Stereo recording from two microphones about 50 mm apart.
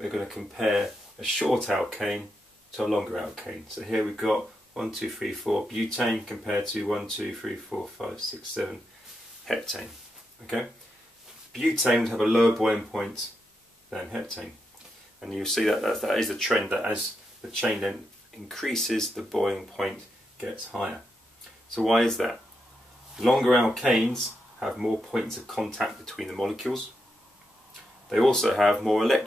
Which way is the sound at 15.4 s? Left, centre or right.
Centre.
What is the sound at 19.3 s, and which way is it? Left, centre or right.
Speech, centre.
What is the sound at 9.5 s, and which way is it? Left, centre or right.
Speech, centre.